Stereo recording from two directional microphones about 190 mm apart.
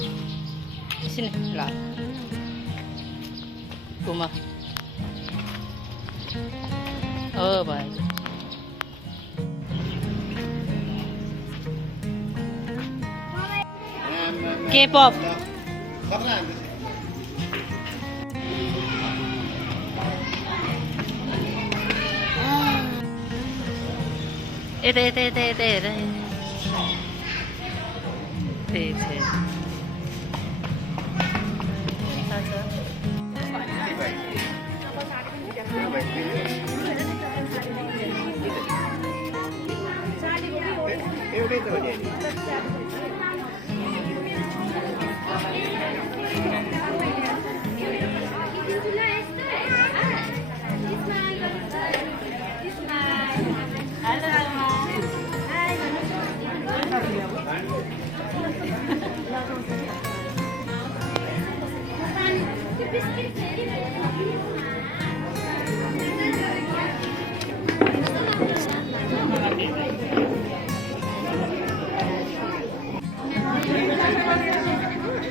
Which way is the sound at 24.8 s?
Centre (ahead or behind).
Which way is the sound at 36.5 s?
Centre (ahead or behind).